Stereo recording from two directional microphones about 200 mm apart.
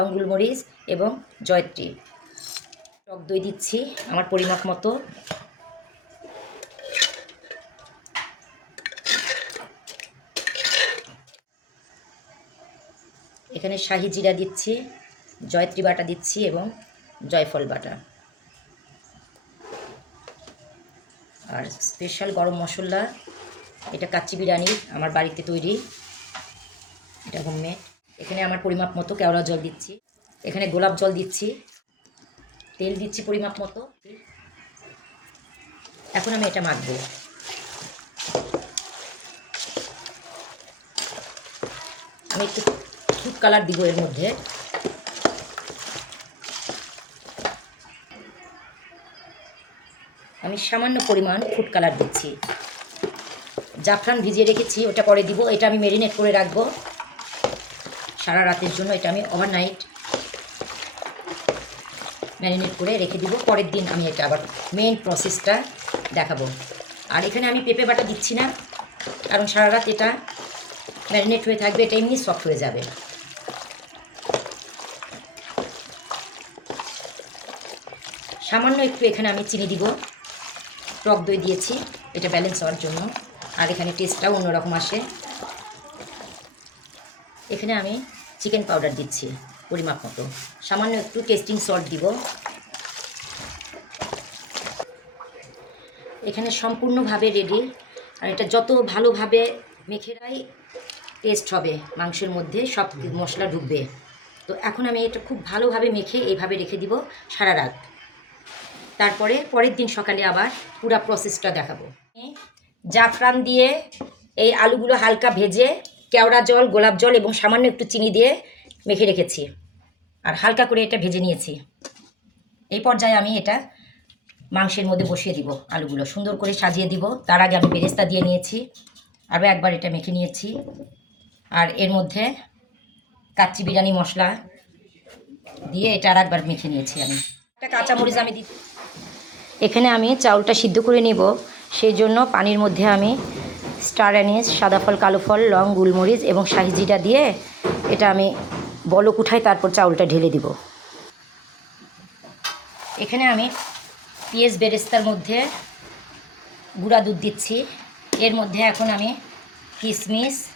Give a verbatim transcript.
গোলমরিচ এবং জয়ত্রী। টক দই দিচ্ছি আমার পরিমাপ মতো। এখানে শাহি জিরা দিচ্ছি, জয়ত্রী বাটা দিচ্ছি এবং জয়ফল বাটা, আর স্পেশাল গরম মশলা। এটা কাচ্চি বিরিয়ানি আমার বাড়িতে তৈরি, এটা হোমমেড। এখানে আমার পরিমাপ মতো কেওড়া জল দিচ্ছি, এখানে গোলাপ জল দিচ্ছি, তেল দিচ্ছি পরিমাপ মতো। এখন আমি এটা মাখবো। আমি একটু ফুড কালার দিব এর মধ্যে। আমি সামান্য পরিমাণ ফুড কালার দিচ্ছি। জাফরান ভিজিয়ে রেখেছি, ওটা পরে দিব। এটা আমি ম্যারিনেট করে রাখবো সারা রাতের জন্য। এটা আমি ওভারনাইট ম্যারিনেট করে রেখে দিব, পরের দিন আমি এটা আবার মেইন প্রসেসটা দেখাবো। আর এখানে আমি পেঁপে বাটা দিচ্ছি না, কারণ সারা রাত এটা ম্যারিনেট হয়ে থাকবে, এটা এমনি সফট হয়ে যাবে। সামান্য একটু এখানে আমি চিনি দিব, টক দই দিয়েছি এটা ব্যালেন্স হওয়ার জন্য, আর এখানে টেস্টটাও অন্যরকম আসে। এখানে আমি চিকেন পাউডার দিচ্ছি পরিমাপ মতো, সামান্য একটু টেস্টিং সল্ট দিব। এখানে সম্পূর্ণভাবে রেডি। আর এটা যত ভালোভাবে মেখেরাই টেস্ট হবে, মাংসের মধ্যে সব মশলা ঢুকবে। তো এখন আমি এটা খুব ভালোভাবে মেখে এইভাবে রেখে দিব সারা রাত। তারপরে পরের দিন সকালে আবার পুরো প্রসেসটা দেখাবো। জাফরান দিয়ে এই আলুগুলো হালকা ভেজে কেওড়া জল, গোলাপ জল এবং সামান্য একটু চিনি দিয়ে মেখে রেখেছি, আর হালকা করে এটা ভেজে নিয়েছি। এই পর্যায়ে আমি এটা মাংসের মধ্যে বসিয়ে দিব, আলুগুলো সুন্দর করে সাজিয়ে দিব। তার আগে আমি বেরেস্তা দিয়ে নিয়েছি, আরও একবার এটা মেখে নিয়েছি। আর এর মধ্যে কাচ্চি বিরিয়ানি মশলা দিয়ে এটা আর একবার মেখে নিয়েছি আমি। একটা কাঁচামরিচ আমি দিই। এখানে আমি চাউলটা সিদ্ধ করে নেব, সেই জন্য পানির মধ্যে আমি স্টার অ্যানিস, সাদা ফল, কালো ফল, লং, গোলমরিচ এবং শাহি জিরা দিয়ে এটা আমি বলক উঠাই, তারপর চাউলটা ঢেলে দিব। এখানে আমি পেঁয়াজ বেরেস্তার মধ্যে গুঁড়া দুধ দিচ্ছি। এর মধ্যে এখন আমি কিশমিশ,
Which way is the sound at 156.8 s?
45° left (ahead or behind).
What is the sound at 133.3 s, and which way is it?
A woman's voice, 50° left (ahead or behind).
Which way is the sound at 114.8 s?
60° left (ahead or behind).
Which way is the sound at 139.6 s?
5° right (ahead or behind).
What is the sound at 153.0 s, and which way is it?
A woman's voice, 45° left (ahead or behind).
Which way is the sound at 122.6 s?
50° left (ahead or behind).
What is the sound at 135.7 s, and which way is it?
A woman's voice, 50° left (ahead or behind).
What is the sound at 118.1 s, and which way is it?
A woman's voice, 55° left (ahead or behind).